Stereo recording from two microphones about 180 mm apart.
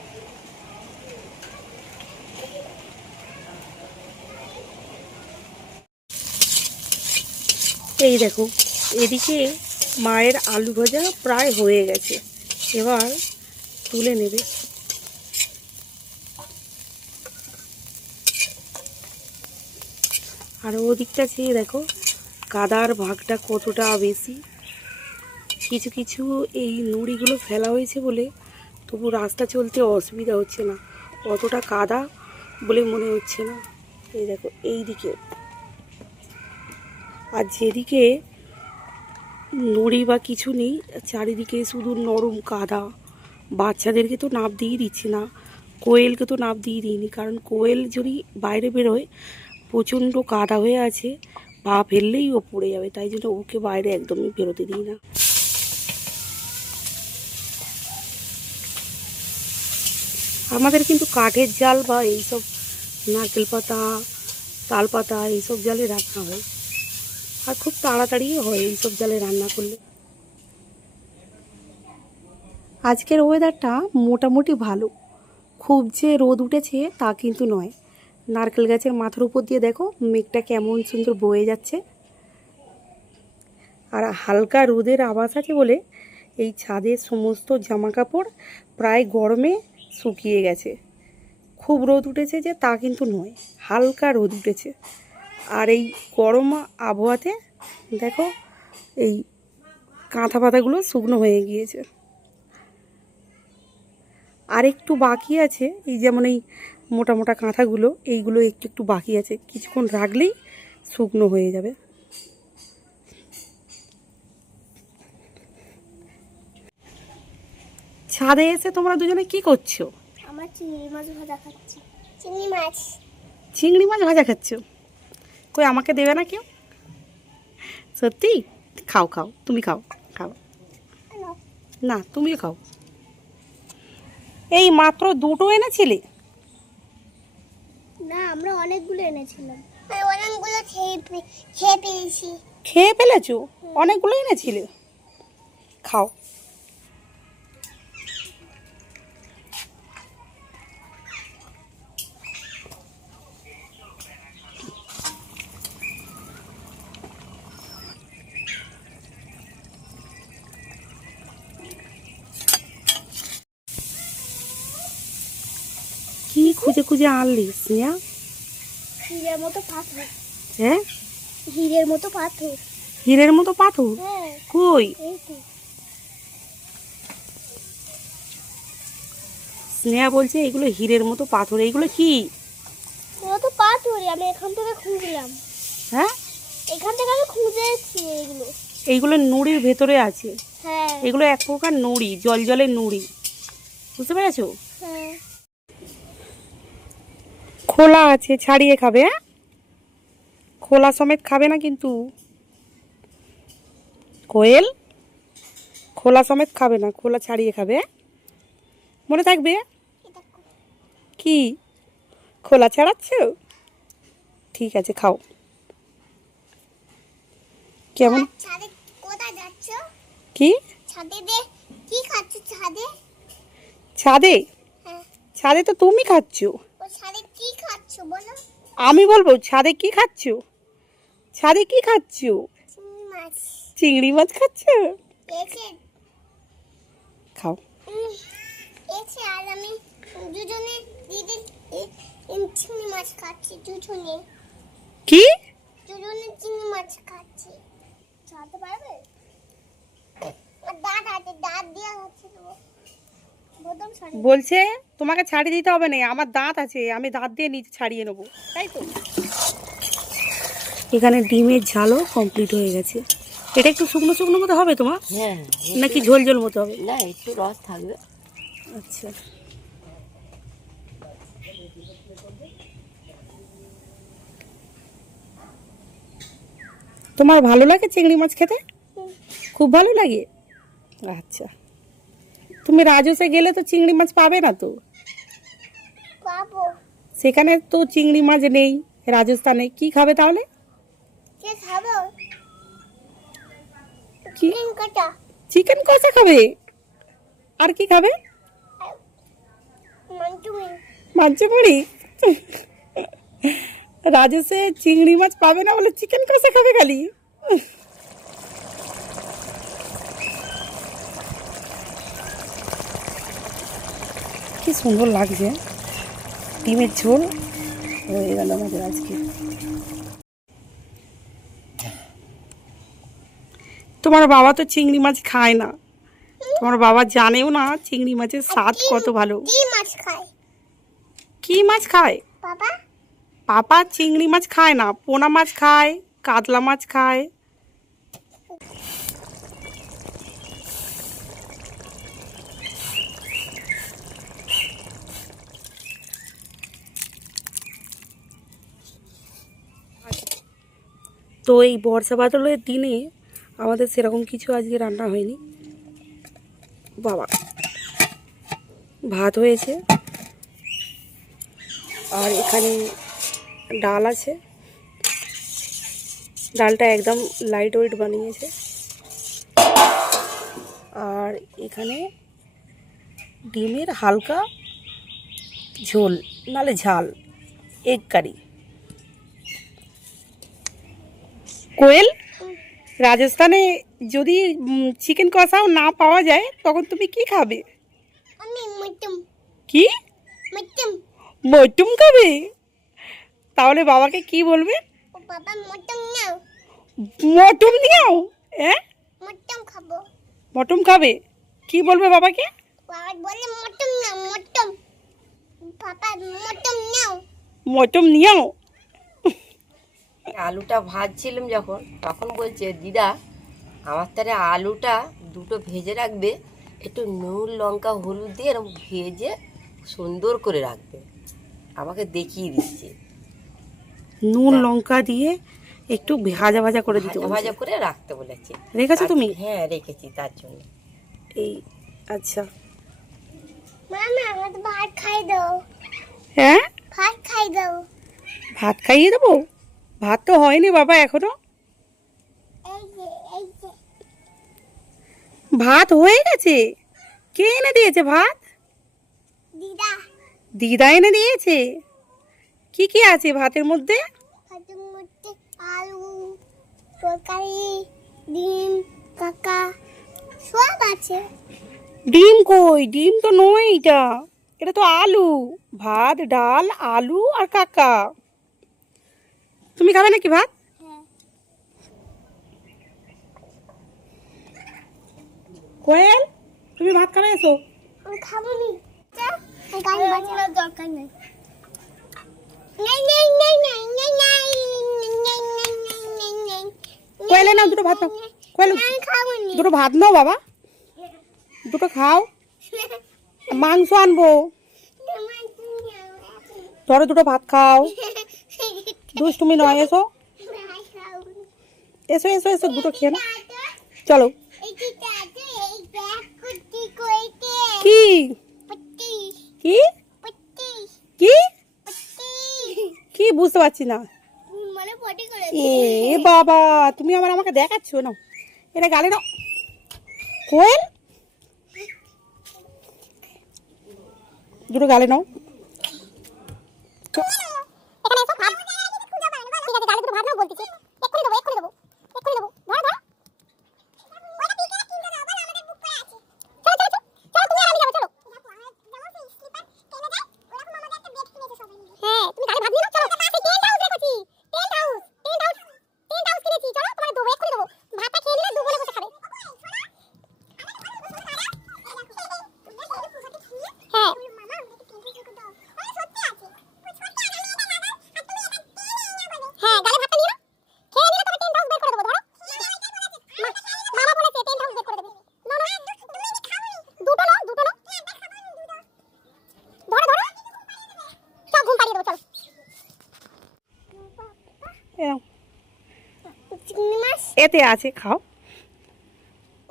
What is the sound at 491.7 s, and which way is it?
Speech, 20° left (ahead or behind).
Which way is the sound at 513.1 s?
15° left (ahead or behind).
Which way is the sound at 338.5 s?
5° right (ahead or behind).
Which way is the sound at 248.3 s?
5° left (ahead or behind).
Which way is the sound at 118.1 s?
5° right (ahead or behind).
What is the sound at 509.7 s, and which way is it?
Speech, 20° left (ahead or behind).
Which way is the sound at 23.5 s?
Centre (ahead or behind).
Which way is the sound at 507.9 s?
25° left (ahead or behind).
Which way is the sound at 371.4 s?
Centre (ahead or behind).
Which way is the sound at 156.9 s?
Centre (ahead or behind).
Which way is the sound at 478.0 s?
20° right (ahead or behind).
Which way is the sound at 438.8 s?
Centre (ahead or behind).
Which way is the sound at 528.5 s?
30° right (ahead or behind).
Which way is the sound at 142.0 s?
25° right (ahead or behind).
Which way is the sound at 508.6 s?
5° right (ahead or behind).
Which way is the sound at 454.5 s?
20° right (ahead or behind).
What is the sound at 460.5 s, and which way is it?
A child's voice, 20° right (ahead or behind).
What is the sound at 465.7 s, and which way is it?
Speech, 10° right (ahead or behind).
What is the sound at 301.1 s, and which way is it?
A woman's voice, 50° right (ahead or behind).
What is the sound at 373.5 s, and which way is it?
A woman's voice, centre (ahead or behind).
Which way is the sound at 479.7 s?
Centre (ahead or behind).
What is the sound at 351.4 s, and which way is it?
Speech, centre (ahead or behind).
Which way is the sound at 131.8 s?
5° right (ahead or behind).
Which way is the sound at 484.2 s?
10° left (ahead or behind).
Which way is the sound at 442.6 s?
10° left (ahead or behind).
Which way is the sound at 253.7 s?
5° left (ahead or behind).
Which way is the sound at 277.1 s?
40° right (ahead or behind).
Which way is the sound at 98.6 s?
15° right (ahead or behind).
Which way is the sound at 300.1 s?
5° right (ahead or behind).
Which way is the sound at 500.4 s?
10° right (ahead or behind).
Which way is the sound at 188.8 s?
Centre (ahead or behind).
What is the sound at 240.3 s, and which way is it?
Speech, 25° right (ahead or behind).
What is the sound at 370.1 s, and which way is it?
Stir, 15° right (ahead or behind).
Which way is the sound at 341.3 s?
15° right (ahead or behind).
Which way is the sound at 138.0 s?
45° left (ahead or behind).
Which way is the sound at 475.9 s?
90° right.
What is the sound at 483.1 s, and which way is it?
A child's voice, 5° left (ahead or behind).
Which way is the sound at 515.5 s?
25° left (ahead or behind).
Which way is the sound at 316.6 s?
5° right (ahead or behind).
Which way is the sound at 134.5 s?
Centre (ahead or behind).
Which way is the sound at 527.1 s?
Centre (ahead or behind).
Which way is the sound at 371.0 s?
Centre (ahead or behind).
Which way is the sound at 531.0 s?
5° left (ahead or behind).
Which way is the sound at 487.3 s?
35° left (ahead or behind).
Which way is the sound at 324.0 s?
5° left (ahead or behind).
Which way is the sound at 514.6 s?
35° right (ahead or behind).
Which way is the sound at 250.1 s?
Centre (ahead or behind).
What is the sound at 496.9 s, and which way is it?
Speech, 15° left (ahead or behind).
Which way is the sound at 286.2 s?
10° right (ahead or behind).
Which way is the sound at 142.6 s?
5° right (ahead or behind).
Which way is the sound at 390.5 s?
5° right (ahead or behind).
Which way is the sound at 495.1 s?
5° right (ahead or behind).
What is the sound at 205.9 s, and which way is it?
Speech, centre (ahead or behind).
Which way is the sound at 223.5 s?
Centre (ahead or behind).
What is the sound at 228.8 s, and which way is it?
A woman's voice, centre (ahead or behind).